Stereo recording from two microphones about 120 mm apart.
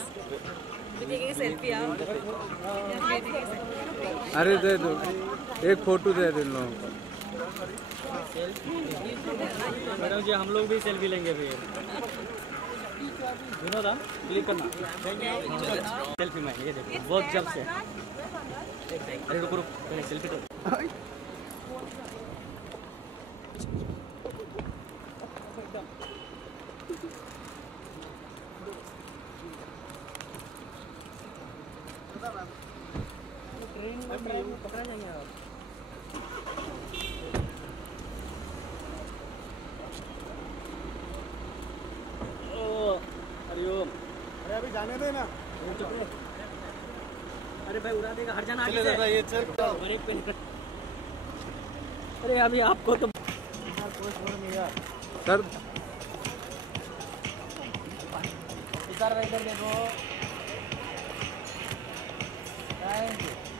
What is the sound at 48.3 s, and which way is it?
Speech, 30° left (ahead or behind).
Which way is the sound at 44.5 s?
20° left (ahead or behind).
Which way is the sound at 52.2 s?
45° left (ahead or behind).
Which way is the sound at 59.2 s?
25° right (ahead or behind).